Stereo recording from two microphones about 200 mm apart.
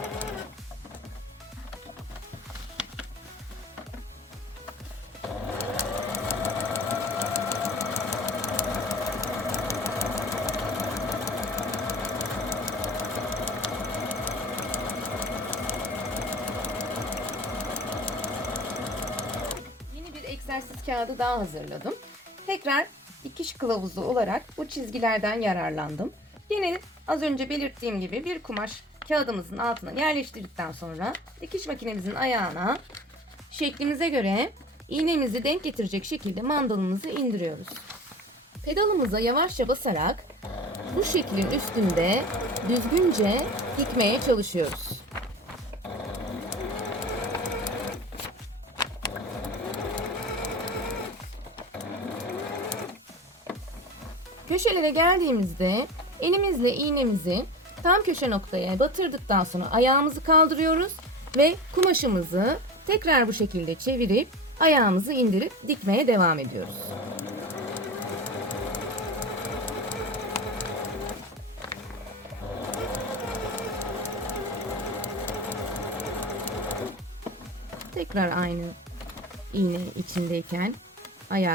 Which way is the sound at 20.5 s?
10° right (ahead or behind).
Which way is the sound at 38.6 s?
45° right (ahead or behind).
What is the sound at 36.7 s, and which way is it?
Speech, 35° right (ahead or behind).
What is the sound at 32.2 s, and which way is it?
Speech, 20° right (ahead or behind).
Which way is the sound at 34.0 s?
5° right (ahead or behind).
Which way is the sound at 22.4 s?
10° right (ahead or behind).